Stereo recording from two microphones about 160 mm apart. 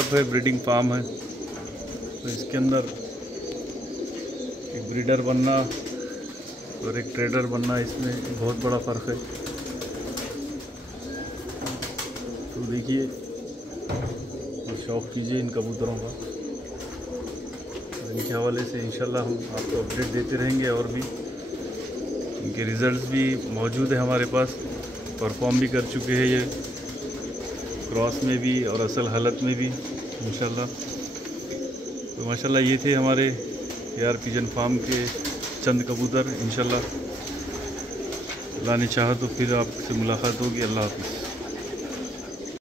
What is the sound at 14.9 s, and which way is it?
Speech, 30° right (ahead or behind).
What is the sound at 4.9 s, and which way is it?
Speech, 40° right (ahead or behind).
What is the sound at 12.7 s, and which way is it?
Speech, 25° right (ahead or behind).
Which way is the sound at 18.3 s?
20° right (ahead or behind).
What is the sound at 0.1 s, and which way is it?
Speech, 20° right (ahead or behind).